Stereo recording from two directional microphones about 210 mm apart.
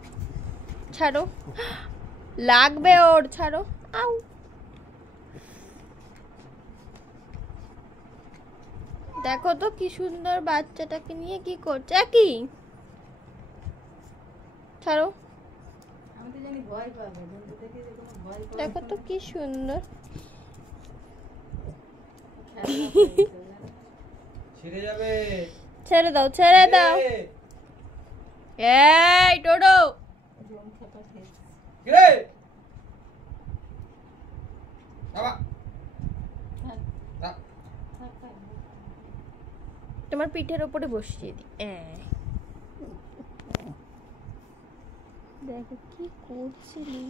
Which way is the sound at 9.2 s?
5° right (ahead or behind).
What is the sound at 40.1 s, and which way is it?
A woman's voice, 5° right (ahead or behind).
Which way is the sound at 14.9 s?
5° right (ahead or behind).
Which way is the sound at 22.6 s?
5° right (ahead or behind).